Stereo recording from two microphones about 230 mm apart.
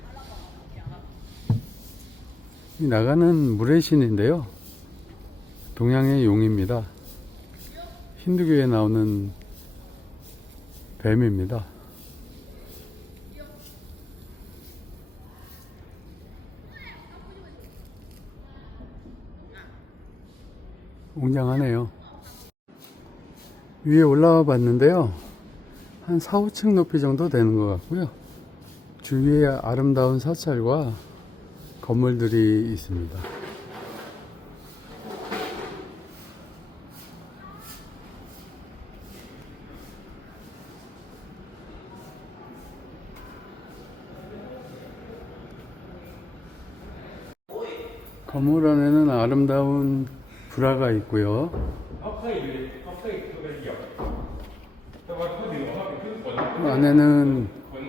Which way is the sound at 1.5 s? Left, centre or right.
Centre.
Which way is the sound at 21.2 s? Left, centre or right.
Centre.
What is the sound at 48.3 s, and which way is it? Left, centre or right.
Speech, centre.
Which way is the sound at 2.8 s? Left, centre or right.
Centre.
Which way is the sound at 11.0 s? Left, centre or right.
Centre.